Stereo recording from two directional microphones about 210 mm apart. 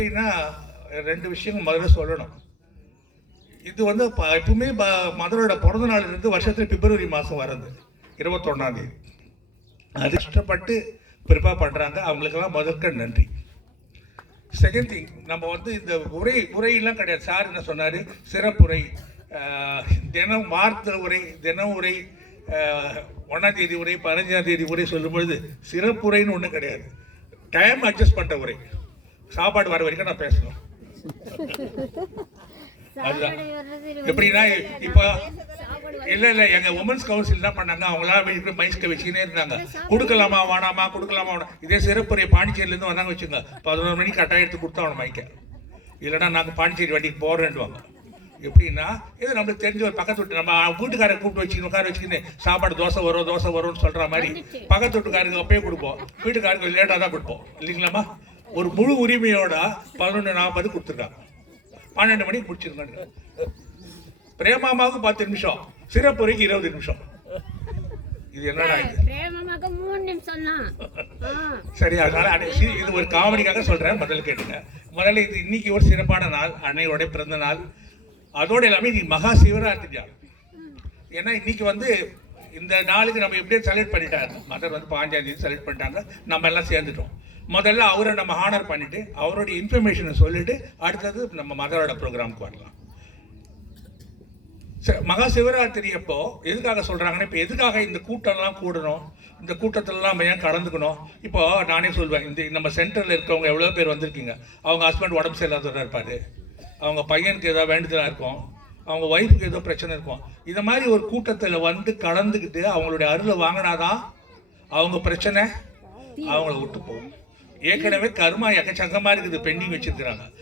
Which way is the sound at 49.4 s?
35° left (ahead or behind).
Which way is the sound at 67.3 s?
25° left (ahead or behind).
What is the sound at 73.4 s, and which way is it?
A man's voice, 35° left (ahead or behind).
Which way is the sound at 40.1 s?
15° right (ahead or behind).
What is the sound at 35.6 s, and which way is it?
A man's voice, 45° right (ahead or behind).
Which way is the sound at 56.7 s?
35° left (ahead or behind).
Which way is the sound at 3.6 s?
35° left (ahead or behind).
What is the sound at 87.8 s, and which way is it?
A man's voice, 35° left (ahead or behind).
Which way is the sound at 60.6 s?
35° left (ahead or behind).